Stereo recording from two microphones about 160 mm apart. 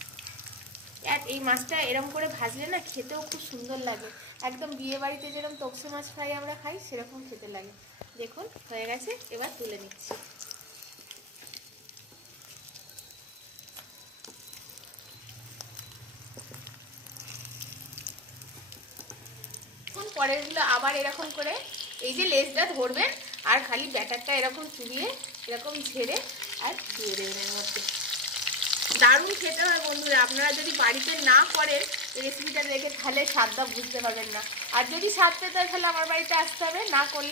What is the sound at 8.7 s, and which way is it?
Frying, 50° right (ahead or behind).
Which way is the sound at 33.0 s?
15° right (ahead or behind).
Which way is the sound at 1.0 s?
60° right (ahead or behind).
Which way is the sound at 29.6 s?
70° right (ahead or behind).